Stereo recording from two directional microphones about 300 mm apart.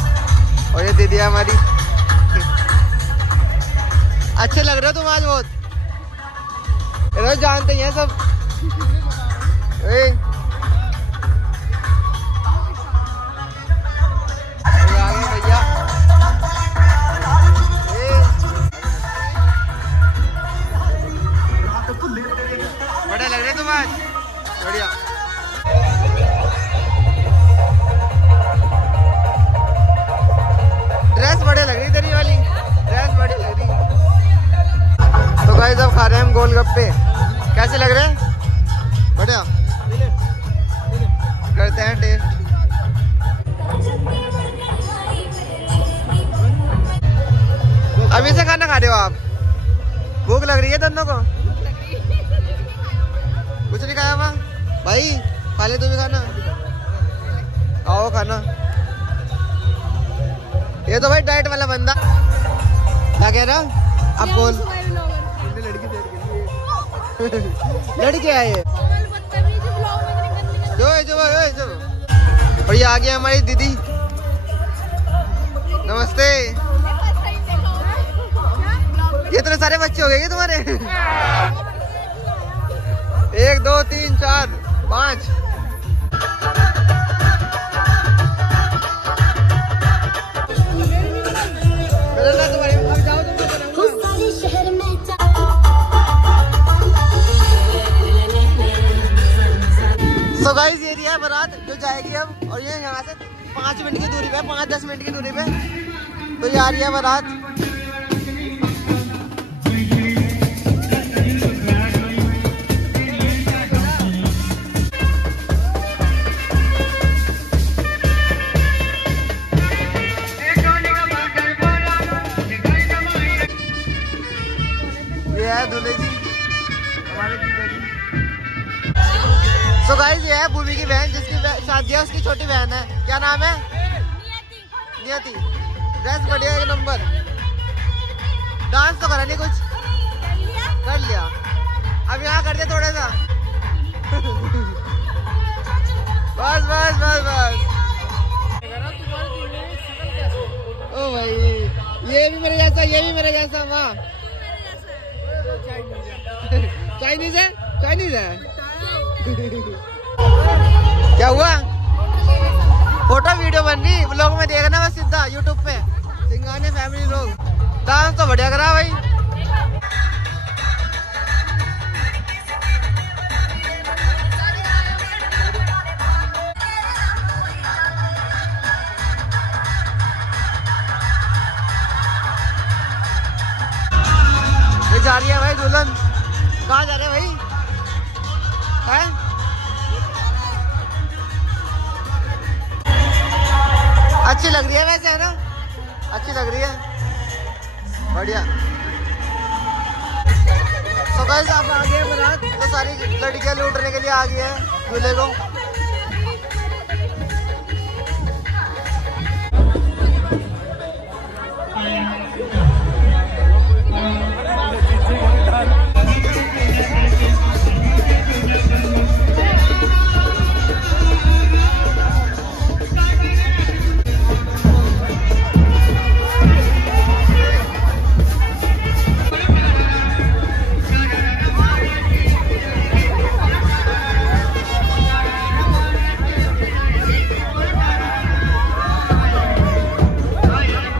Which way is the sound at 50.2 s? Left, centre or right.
Centre.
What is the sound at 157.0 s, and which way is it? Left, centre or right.
A man's voice, centre.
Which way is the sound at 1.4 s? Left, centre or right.
Left.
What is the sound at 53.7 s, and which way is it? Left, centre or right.
Music, centre.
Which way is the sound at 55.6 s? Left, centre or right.
Right.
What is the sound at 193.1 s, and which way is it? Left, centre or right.
Music, centre.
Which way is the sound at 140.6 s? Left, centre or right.
Centre.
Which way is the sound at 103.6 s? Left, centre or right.
Right.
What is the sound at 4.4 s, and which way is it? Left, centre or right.
Speech, right.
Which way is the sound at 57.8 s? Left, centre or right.
Centre.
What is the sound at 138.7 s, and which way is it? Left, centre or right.
Speech, centre.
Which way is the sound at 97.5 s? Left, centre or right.
Right.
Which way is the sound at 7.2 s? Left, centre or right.
Centre.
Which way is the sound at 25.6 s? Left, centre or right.
Right.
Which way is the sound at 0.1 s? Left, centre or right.
Left.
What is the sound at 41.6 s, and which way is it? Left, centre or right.
Speech, centre.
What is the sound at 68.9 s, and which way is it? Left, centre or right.
Music, right.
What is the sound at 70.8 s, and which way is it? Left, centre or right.
Music, right.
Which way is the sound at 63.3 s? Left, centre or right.
Right.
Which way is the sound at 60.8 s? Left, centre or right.
Centre.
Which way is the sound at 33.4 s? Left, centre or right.
Right.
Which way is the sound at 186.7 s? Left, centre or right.
Right.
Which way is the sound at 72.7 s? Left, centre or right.
Centre.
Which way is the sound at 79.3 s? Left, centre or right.
Centre.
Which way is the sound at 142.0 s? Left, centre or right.
Centre.